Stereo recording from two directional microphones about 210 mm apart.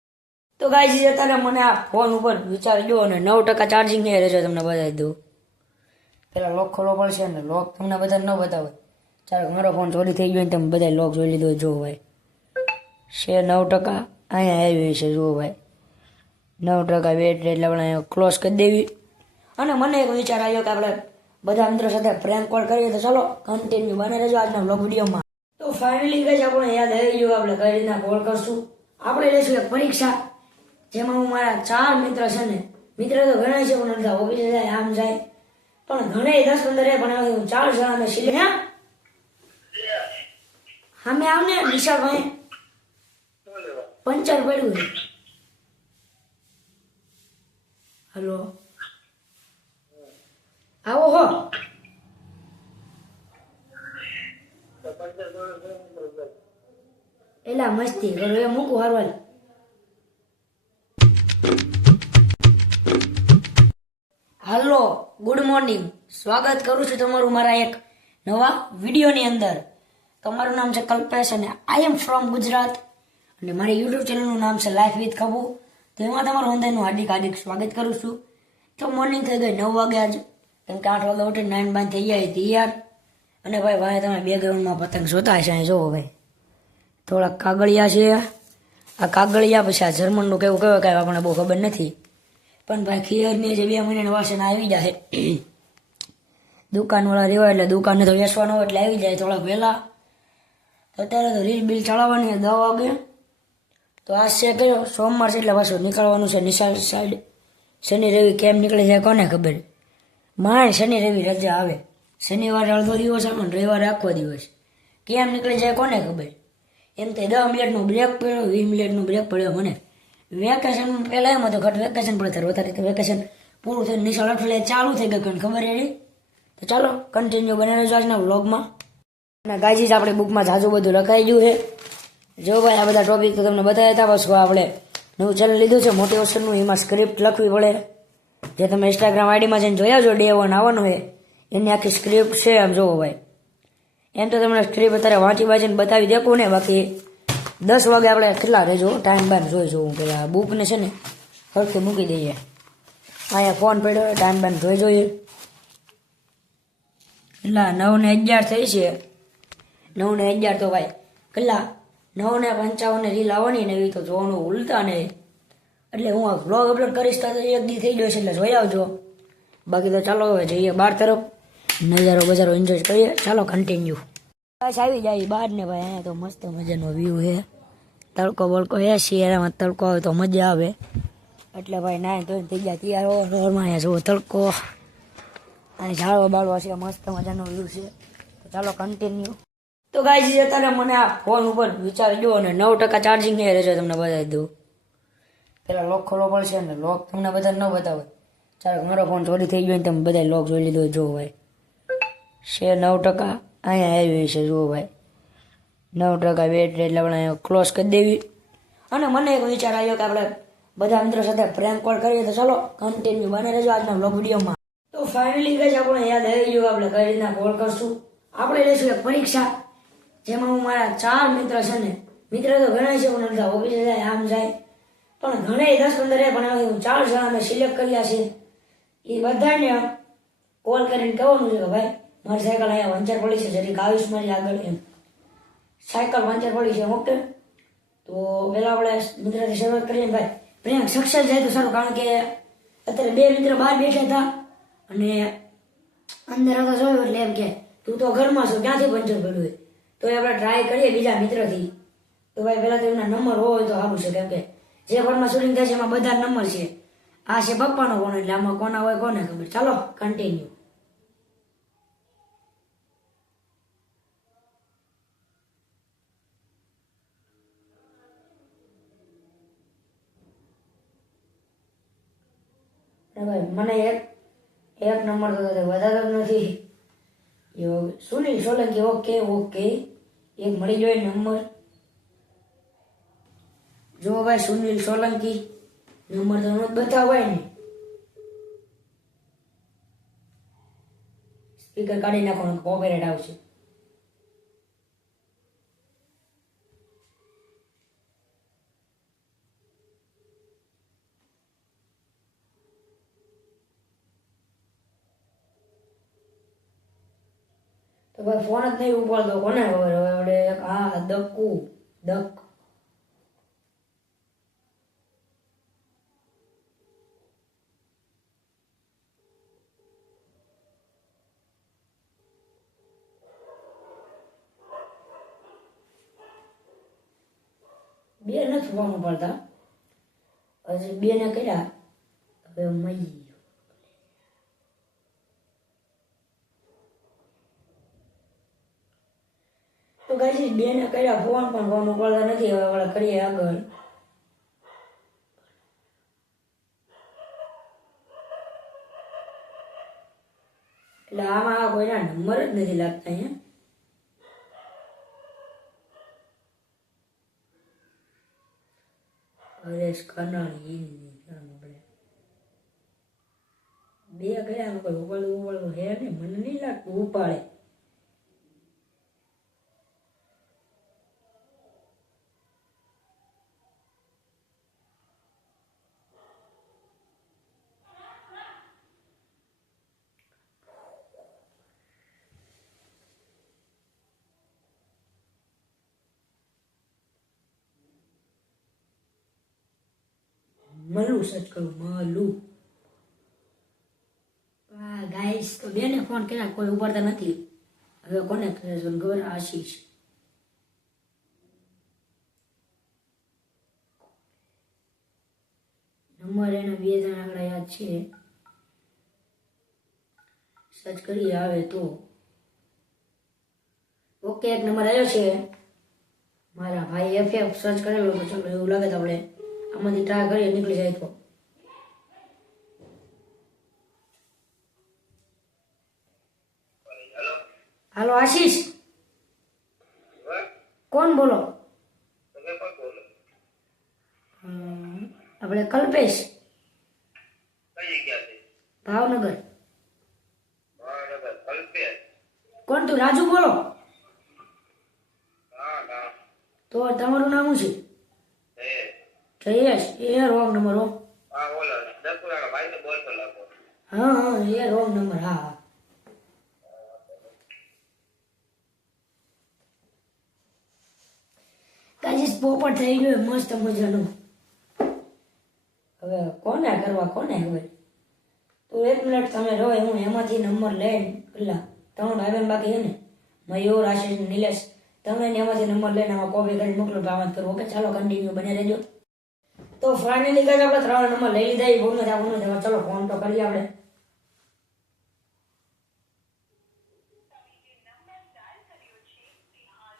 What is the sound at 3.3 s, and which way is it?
Speech, 5° right (ahead or behind).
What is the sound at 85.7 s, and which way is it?
Speech, 15° right (ahead or behind).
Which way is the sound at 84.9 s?
50° right (ahead or behind).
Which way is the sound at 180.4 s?
15° right (ahead or behind).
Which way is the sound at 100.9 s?
Centre (ahead or behind).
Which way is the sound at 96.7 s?
10° right (ahead or behind).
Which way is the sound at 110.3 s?
10° right (ahead or behind).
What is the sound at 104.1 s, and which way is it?
A woman's voice, 40° left (ahead or behind).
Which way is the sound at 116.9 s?
Centre (ahead or behind).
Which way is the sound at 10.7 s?
20° left (ahead or behind).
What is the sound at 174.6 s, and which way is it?
A woman's voice, 10° right (ahead or behind).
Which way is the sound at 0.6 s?
10° right (ahead or behind).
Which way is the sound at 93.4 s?
5° left (ahead or behind).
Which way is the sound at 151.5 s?
10° left (ahead or behind).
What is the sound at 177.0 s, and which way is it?
Speech, 10° left (ahead or behind).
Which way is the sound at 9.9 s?
10° left (ahead or behind).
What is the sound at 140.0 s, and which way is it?
Speech, 10° left (ahead or behind).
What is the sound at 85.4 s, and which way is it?
A woman's voice, 30° right (ahead or behind).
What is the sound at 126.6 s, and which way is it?
Speech, 20° left (ahead or behind).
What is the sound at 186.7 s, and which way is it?
A woman's voice, 10° right (ahead or behind).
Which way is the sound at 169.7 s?
20° right (ahead or behind).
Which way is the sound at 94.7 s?
40° right (ahead or behind).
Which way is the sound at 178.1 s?
Centre (ahead or behind).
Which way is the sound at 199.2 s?
10° left (ahead or behind).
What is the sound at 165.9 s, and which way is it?
A woman's voice, 10° right (ahead or behind).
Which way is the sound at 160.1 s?
5° left (ahead or behind).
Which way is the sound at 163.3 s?
Centre (ahead or behind).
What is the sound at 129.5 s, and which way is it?
Speech, 10° left (ahead or behind).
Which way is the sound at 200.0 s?
20° left (ahead or behind).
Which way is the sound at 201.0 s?
10° left (ahead or behind).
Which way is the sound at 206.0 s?
Centre (ahead or behind).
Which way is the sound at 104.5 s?
20° left (ahead or behind).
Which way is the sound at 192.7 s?
Centre (ahead or behind).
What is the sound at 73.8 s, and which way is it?
Speech, centre (ahead or behind).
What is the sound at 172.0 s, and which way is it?
Speech, 20° left (ahead or behind).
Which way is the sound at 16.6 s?
Centre (ahead or behind).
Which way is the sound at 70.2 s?
Centre (ahead or behind).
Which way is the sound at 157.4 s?
Centre (ahead or behind).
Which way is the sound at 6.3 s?
15° right (ahead or behind).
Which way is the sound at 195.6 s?
15° right (ahead or behind).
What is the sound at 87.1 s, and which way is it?
Speech, 5° right (ahead or behind).